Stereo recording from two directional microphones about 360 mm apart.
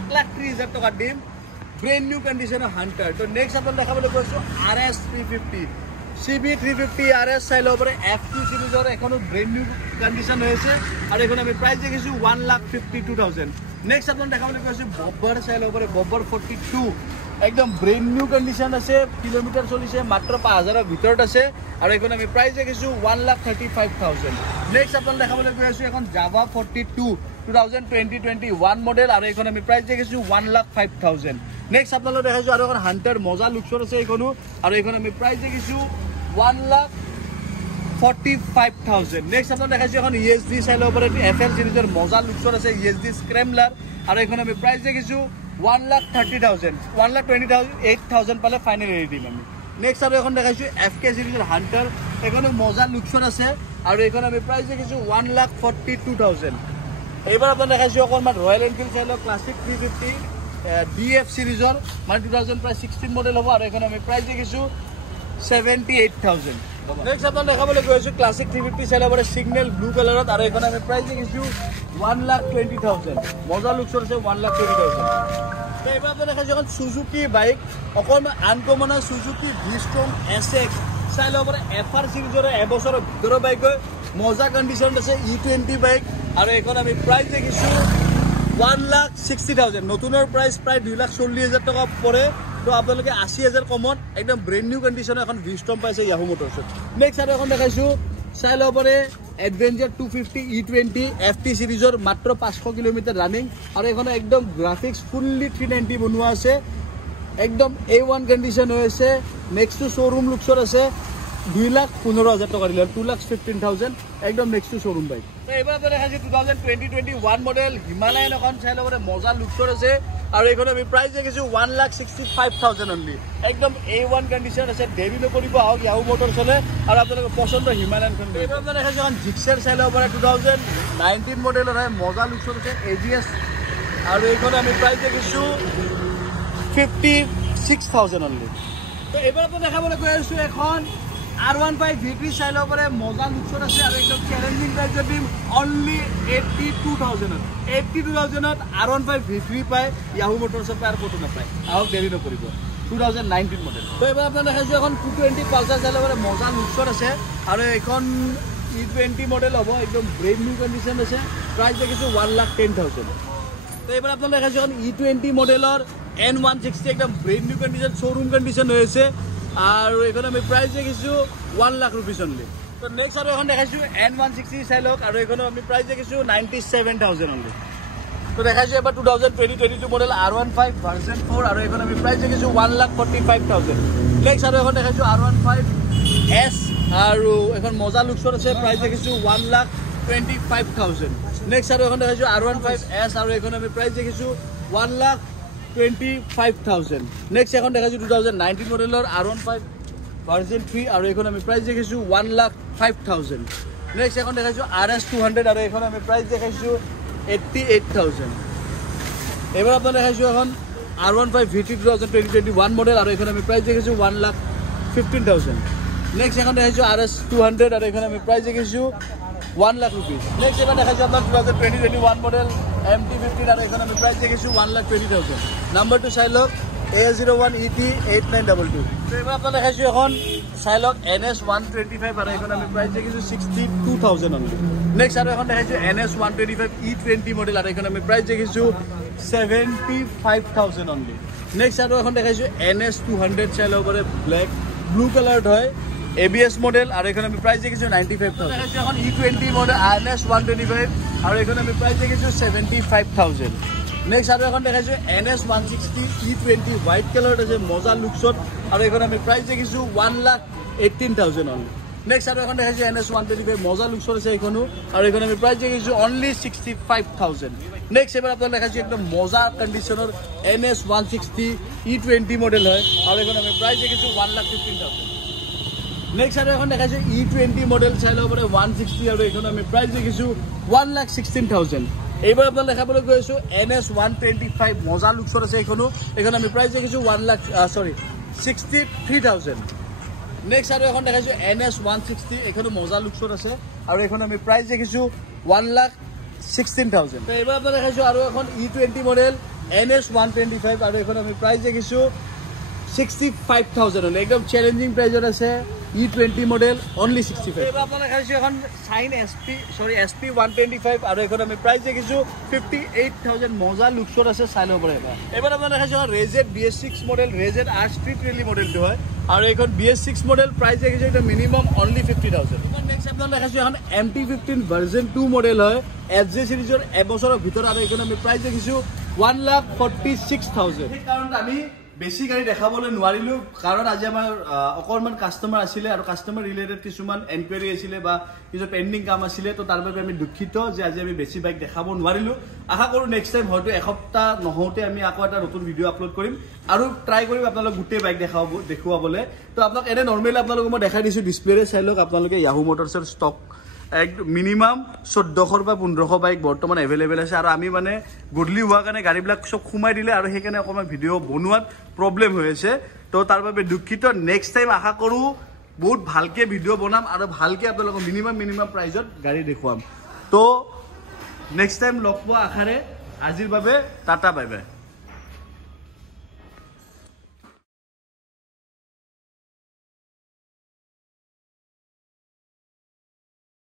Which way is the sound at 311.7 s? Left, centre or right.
Centre.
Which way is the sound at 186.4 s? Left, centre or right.
Centre.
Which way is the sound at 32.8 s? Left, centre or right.
Right.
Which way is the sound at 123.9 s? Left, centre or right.
Right.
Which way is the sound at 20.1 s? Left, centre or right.
Right.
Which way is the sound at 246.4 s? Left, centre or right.
Centre.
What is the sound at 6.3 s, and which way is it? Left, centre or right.
A man's voice, right.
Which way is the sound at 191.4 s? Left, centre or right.
Centre.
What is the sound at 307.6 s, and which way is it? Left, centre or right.
Speech, right.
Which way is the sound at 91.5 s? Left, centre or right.
Centre.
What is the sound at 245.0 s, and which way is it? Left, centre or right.
Speech, centre.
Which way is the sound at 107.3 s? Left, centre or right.
Centre.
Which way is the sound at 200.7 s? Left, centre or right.
Centre.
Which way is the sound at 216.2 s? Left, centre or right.
Centre.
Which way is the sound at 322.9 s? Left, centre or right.
Centre.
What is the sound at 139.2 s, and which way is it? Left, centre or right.
Speech, centre.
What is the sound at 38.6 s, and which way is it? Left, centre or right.
Speech, right.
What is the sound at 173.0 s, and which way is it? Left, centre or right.
Speech, centre.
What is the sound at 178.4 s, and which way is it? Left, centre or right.
A man's voice, centre.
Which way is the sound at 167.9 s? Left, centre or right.
Centre.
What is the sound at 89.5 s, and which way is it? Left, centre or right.
Speech, centre.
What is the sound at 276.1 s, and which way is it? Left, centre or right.
Speech, centre.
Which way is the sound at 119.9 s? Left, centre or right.
Right.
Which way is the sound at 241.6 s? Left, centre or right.
Centre.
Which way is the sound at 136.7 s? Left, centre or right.
Right.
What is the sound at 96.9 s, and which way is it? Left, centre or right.
A man's voice, centre.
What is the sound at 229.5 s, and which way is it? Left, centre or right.
Speech, centre.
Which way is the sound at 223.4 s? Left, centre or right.
Centre.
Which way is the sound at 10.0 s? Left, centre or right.
Right.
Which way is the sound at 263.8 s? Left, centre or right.
Centre.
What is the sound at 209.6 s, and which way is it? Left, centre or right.
A man's voice, centre.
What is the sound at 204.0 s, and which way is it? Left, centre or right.
Speech, centre.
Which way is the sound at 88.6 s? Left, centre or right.
Centre.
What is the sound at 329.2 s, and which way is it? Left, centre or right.
A man's voice, centre.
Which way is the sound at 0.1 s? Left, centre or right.
Right.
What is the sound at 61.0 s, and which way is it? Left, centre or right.
Speech, right.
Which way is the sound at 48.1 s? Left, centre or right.
Right.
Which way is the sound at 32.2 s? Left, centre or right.
Centre.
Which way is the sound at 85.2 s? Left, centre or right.
Centre.